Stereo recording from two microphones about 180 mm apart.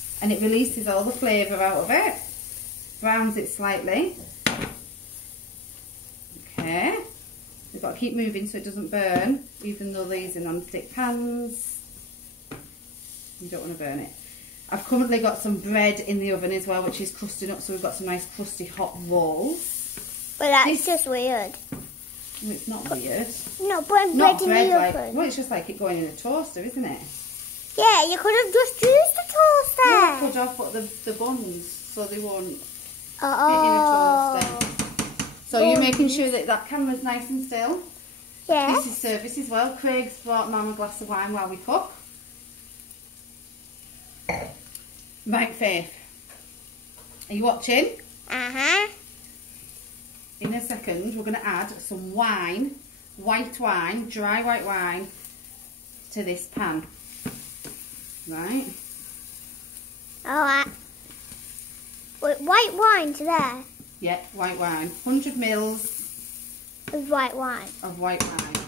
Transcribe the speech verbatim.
and it releases all the flavour out of it. Browns it slightly. Okay. We've got to keep moving so it doesn't burn, even though these are non-stick pans. You don't want to burn it. I've currently got some bread in the oven as well, which is crusting up, so we've got some nice crusty hot rolls. But that's this, just weird. Well, it's not weird. No, but bread in bread the like, oven. Well, it's just like it going in a toaster, isn't it? Yeah, you could have just used the toaster. Yeah, I could have, but the, the buns, so they won't oh. fit in a toaster. So buns. You're making sure that that camera's nice and still. Yeah. This is service as well. Craig's brought Mum a glass of wine while we cook. Right, Faith. Are you watching? Uh-huh. In a second, we're going to add some wine, white wine, dry white wine, to this pan. Right. Alright. White wine to there? Yeah, white wine. one hundred mils. Of white wine? Of white wine.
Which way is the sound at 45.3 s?
40° left (ahead or behind).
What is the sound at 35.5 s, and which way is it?
Speech, 25° left (ahead or behind).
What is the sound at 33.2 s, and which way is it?
Speech, 20° left (ahead or behind).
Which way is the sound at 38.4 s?
15° left (ahead or behind).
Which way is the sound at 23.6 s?
10° left (ahead or behind).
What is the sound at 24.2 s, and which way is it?
Speech, 15° left (ahead or behind).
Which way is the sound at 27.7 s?
10° left (ahead or behind).